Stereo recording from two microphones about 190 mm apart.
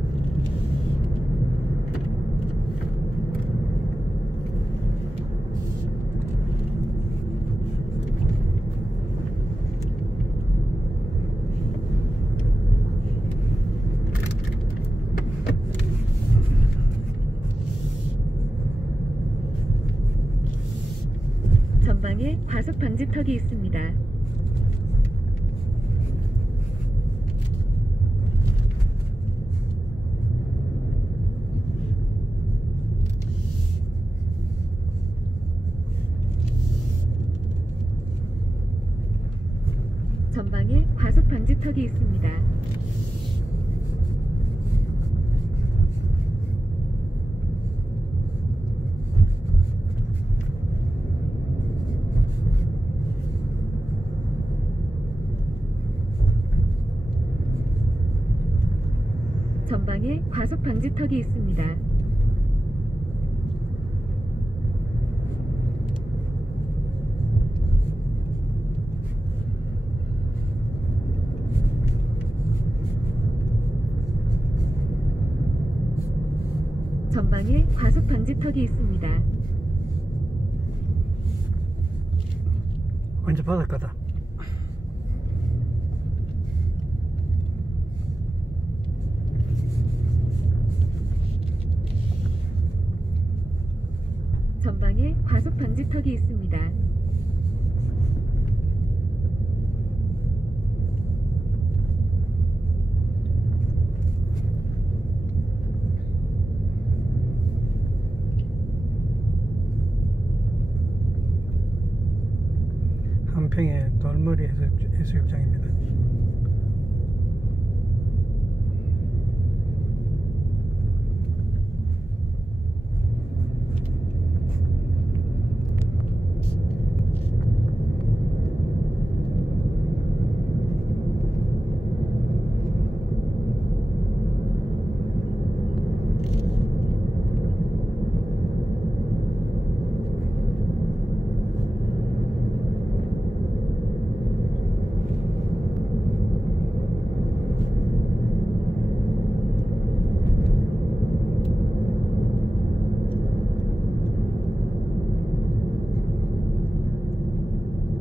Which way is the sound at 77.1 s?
25° right (ahead or behind).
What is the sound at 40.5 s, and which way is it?
Vehicle, 25° right (ahead or behind).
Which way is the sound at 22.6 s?
40° right (ahead or behind).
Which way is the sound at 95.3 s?
30° right (ahead or behind).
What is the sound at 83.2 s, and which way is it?
Speech, 10° right (ahead or behind).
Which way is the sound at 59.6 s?
30° right (ahead or behind).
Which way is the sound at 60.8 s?
30° right (ahead or behind).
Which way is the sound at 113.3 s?
10° right (ahead or behind).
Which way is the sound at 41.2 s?
35° right (ahead or behind).